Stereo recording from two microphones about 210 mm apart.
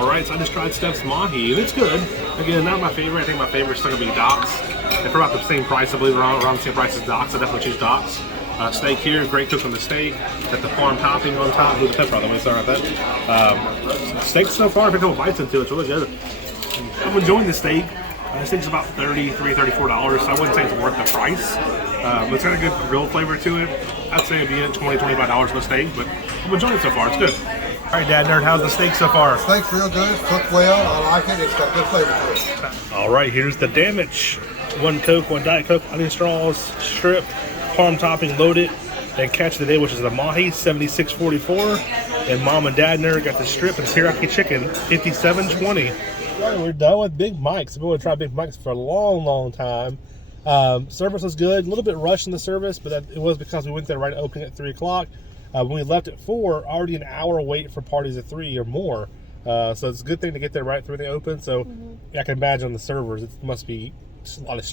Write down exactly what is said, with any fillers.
Alright, so I just tried Steph's Mahi, and it's good. Again, not my favorite. I think my favorite is still going to be Doc's. And for about the same price, I believe around, around the same price as Doc's, I definitely choose Doc's. Uh, steak here, great cook on the steak. Got the farm topping on top. With the pepper on. Let me start with that. Um, steak so far, I've a couple bites into it. It's really good. I'm enjoying the steak. Uh, this steak's about thirty-three, thirty-four dollars, so I wouldn't say it's worth the price. Uh, but it's got a good grill flavor to it. I'd say it'd be at twenty, twenty-five dollars for the steak, but I'm enjoying it so far. It's good. All right, Dad Nerd, how's the steak so far? The steak's real good. It's cooked well. I like it. It's got good flavor to it. All right, here's the damage. One Coke, one Diet Coke, onion straws, stripped, parm topping, loaded, and catch of the day, which is the Mahi, seventy-six forty-four. And Mom and Dad Nerd got the strip and teriyaki chicken, fifty-seven twenty. Right, we're done with Big Mike's. I've been wanting to try Big Mike's for a long, long time. Um, service was good. A little bit rushed in the service, but that, it was because we went there right at opening at three o'clock. Uh, when we left at four, already an hour wait for parties at three or more. Uh, so it's a good thing to get there right through they open. So mm-hmm. I can imagine the servers, it must be a lot of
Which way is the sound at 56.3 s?
20° left (ahead or behind).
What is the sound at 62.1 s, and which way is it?
Speech, 20° left (ahead or behind).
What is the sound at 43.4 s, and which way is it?
Speech, 10° left (ahead or behind).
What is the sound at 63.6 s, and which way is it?
Speech, 15° left (ahead or behind).